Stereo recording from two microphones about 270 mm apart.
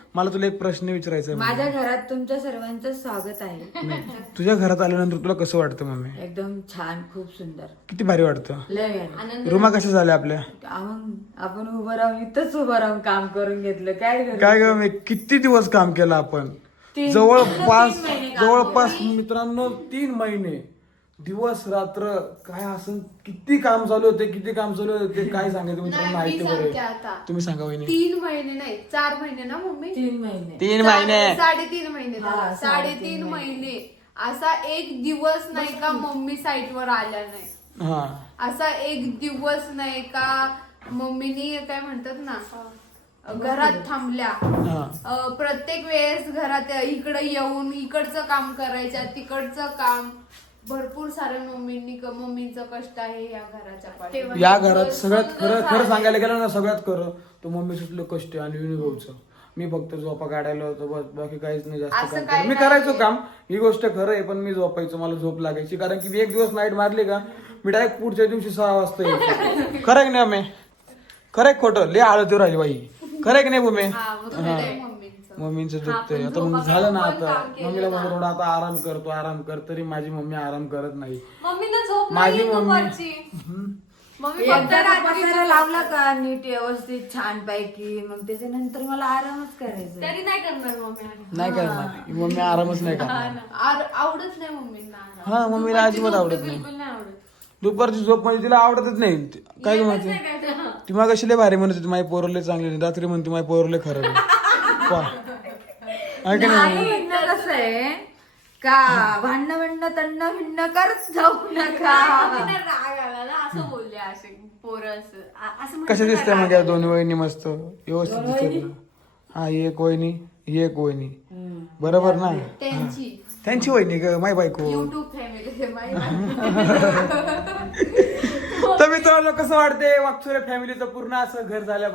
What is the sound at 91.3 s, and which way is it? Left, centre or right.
A man's voice, centre.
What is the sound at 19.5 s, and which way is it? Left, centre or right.
A woman's voice, centre.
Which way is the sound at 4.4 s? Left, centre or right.
Centre.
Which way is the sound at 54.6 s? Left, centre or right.
Left.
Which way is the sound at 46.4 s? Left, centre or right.
Centre.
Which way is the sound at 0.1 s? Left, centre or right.
Centre.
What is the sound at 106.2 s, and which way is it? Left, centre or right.
A man's voice, centre.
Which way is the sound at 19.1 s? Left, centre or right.
Left.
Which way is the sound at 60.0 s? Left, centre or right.
Centre.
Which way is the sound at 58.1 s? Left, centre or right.
Centre.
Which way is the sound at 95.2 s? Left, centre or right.
Centre.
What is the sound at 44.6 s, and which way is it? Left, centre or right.
Speech, centre.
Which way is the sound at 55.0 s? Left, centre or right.
Centre.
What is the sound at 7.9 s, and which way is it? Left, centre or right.
A woman's voice, centre.